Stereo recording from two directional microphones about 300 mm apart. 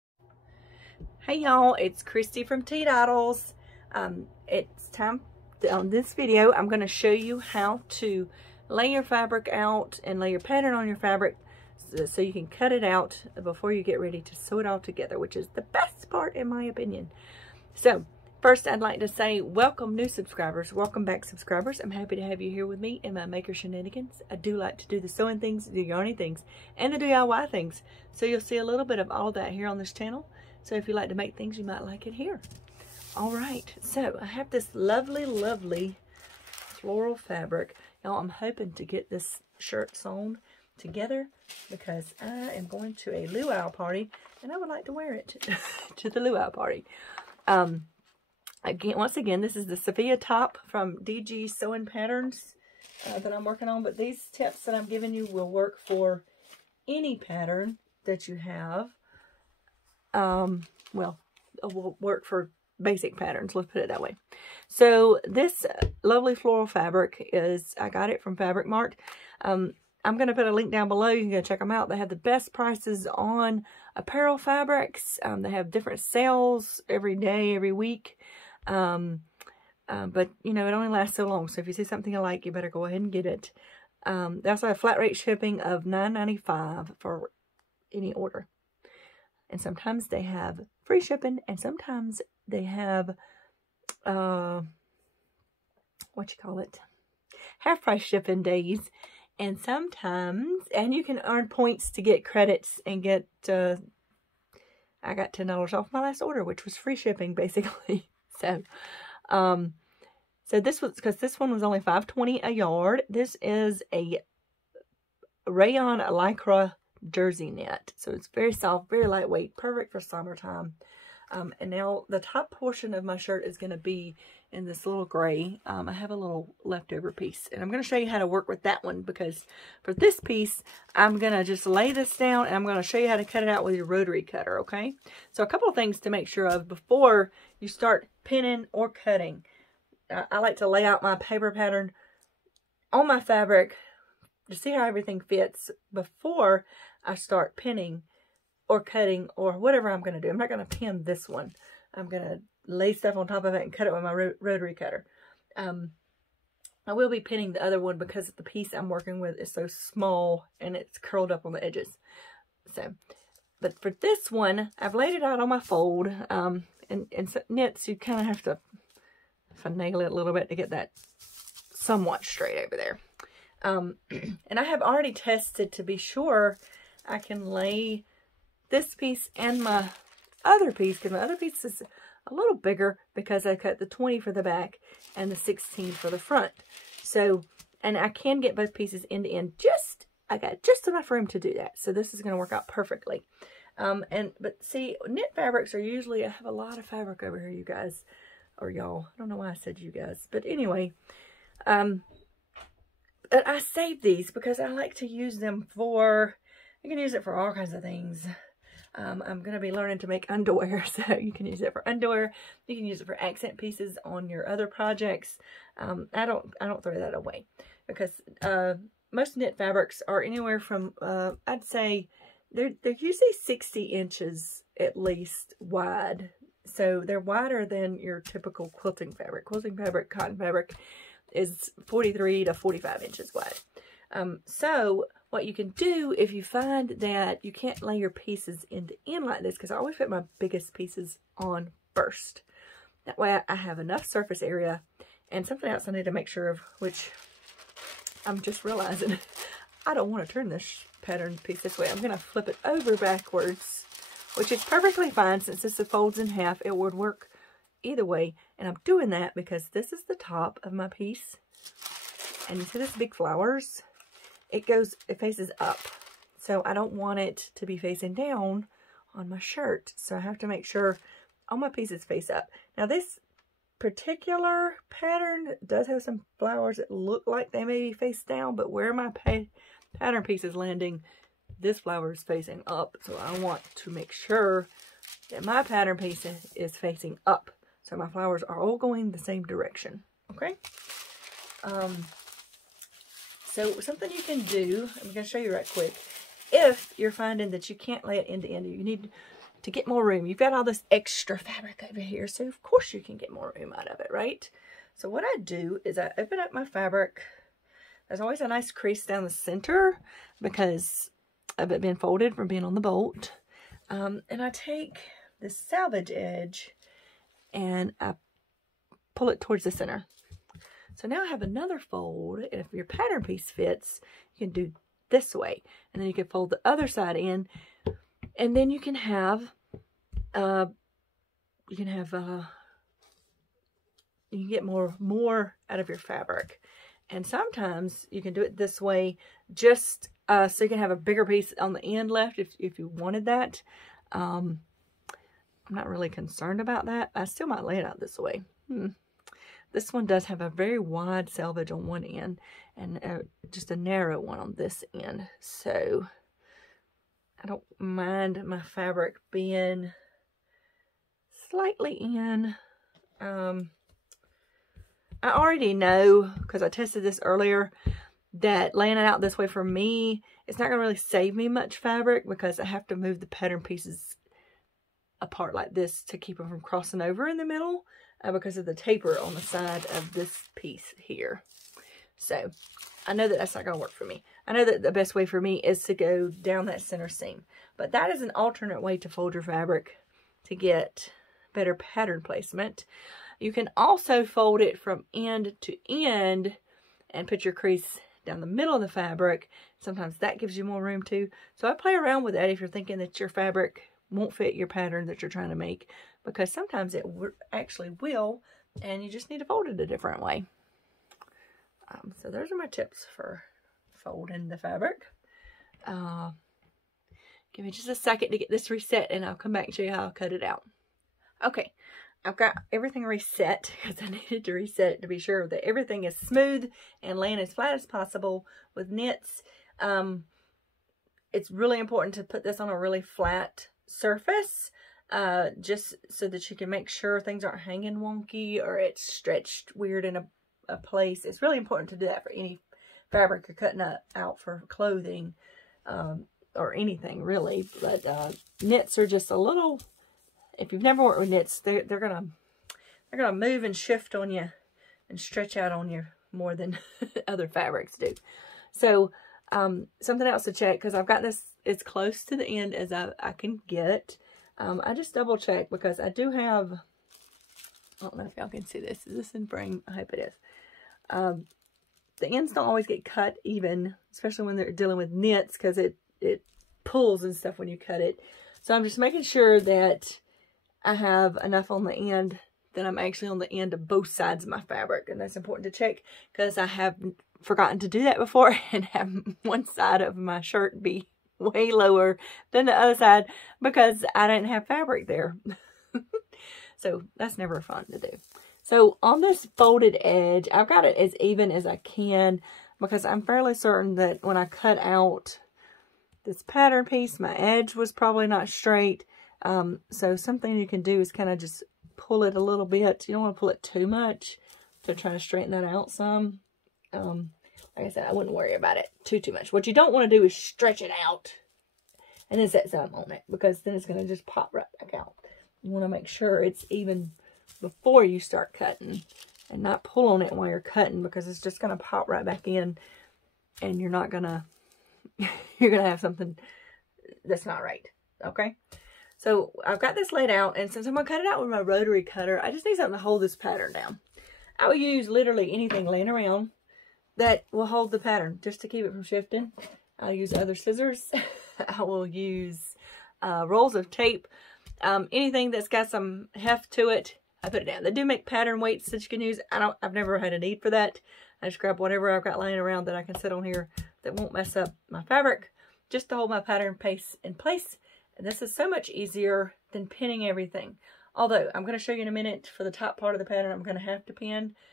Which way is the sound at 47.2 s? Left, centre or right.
Centre.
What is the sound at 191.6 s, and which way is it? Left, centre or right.
Speech, centre.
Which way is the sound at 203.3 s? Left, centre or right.
Centre.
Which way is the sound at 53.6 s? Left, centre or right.
Centre.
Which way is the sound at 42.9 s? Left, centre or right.
Centre.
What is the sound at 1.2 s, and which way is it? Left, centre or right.
A woman's voice, centre.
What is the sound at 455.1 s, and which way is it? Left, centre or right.
Speech, centre.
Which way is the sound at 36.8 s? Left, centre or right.
Centre.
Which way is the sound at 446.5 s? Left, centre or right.
Centre.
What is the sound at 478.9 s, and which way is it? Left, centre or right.
Speech, centre.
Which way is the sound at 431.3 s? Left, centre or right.
Centre.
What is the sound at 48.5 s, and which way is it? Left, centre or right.
Speech, centre.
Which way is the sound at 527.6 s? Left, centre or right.
Left.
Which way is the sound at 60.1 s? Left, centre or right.
Centre.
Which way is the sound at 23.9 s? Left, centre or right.
Centre.